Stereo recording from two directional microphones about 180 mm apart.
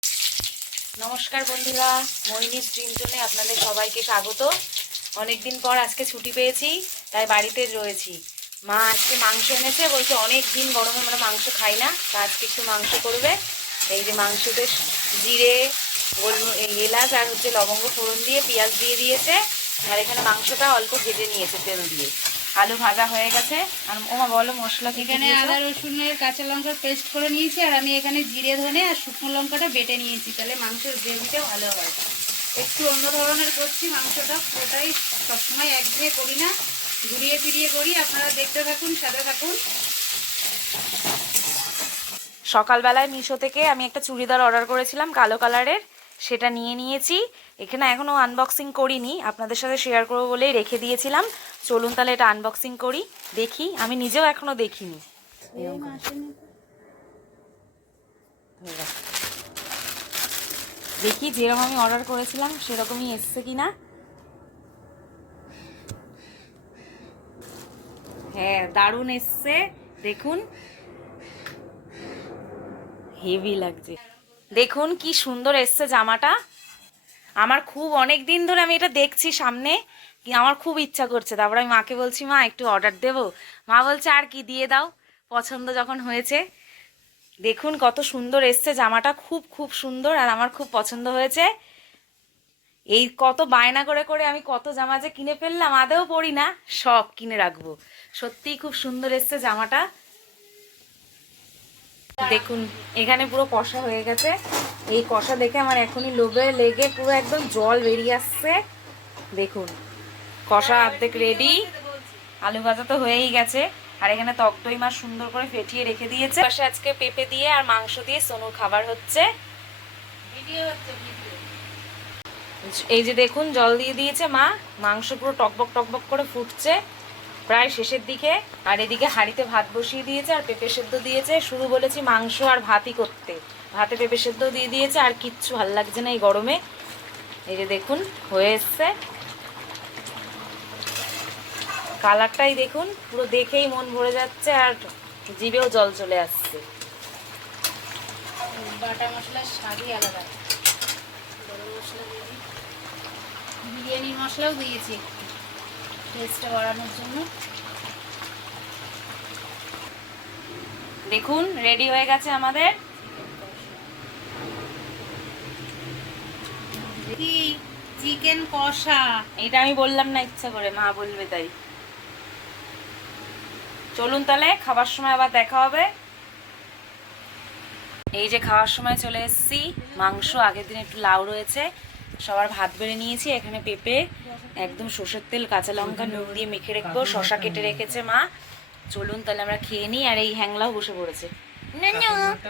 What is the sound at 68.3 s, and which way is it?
A woman's voice, 50° left (ahead or behind).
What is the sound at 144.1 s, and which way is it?
Speech, 15° left (ahead or behind).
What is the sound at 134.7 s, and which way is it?
Speech, 5° left (ahead or behind).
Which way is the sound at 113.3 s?
15° left (ahead or behind).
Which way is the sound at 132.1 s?
Centre (ahead or behind).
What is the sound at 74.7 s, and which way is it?
A woman's voice, centre (ahead or behind).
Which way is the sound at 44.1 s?
5° right (ahead or behind).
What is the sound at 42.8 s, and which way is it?
Speech, 5° right (ahead or behind).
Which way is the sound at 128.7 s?
5° left (ahead or behind).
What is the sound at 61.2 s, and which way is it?
Speech, 35° left (ahead or behind).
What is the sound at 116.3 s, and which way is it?
A woman's voice, centre (ahead or behind).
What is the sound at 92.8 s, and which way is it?
Speech, 15° left (ahead or behind).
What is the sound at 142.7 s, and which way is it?
Speech, 25° left (ahead or behind).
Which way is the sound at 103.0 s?
15° left (ahead or behind).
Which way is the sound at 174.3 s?
5° left (ahead or behind).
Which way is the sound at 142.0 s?
5° left (ahead or behind).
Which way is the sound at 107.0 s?
10° left (ahead or behind).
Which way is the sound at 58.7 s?
Centre (ahead or behind).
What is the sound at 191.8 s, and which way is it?
A woman's voice, 5° left (ahead or behind).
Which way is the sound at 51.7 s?
10° left (ahead or behind).